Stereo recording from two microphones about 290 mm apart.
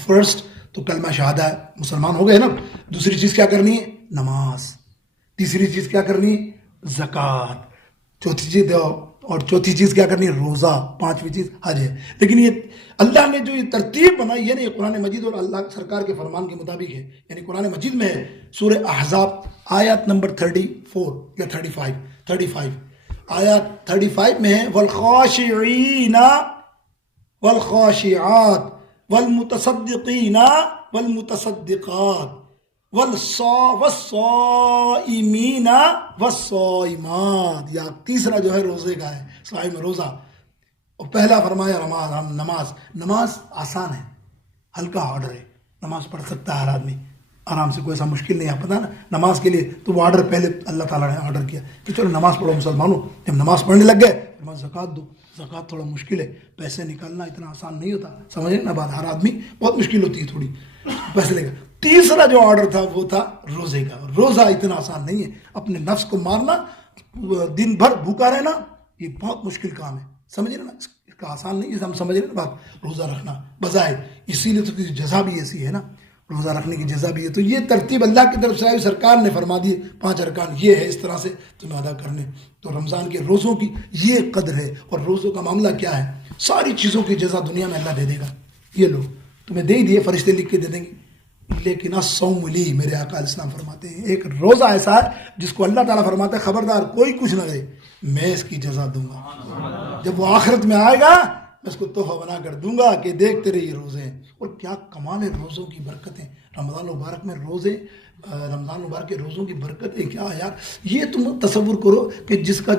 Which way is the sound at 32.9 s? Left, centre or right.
Centre.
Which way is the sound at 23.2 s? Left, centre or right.
Centre.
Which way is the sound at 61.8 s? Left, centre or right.
Centre.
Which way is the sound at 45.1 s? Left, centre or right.
Centre.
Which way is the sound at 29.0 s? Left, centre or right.
Centre.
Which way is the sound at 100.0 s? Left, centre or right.
Centre.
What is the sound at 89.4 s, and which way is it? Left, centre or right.
Speech, centre.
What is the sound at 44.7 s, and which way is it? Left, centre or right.
Speech, centre.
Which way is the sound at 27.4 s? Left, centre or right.
Centre.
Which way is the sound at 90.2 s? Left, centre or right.
Centre.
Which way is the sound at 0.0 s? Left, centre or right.
Centre.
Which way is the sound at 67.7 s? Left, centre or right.
Centre.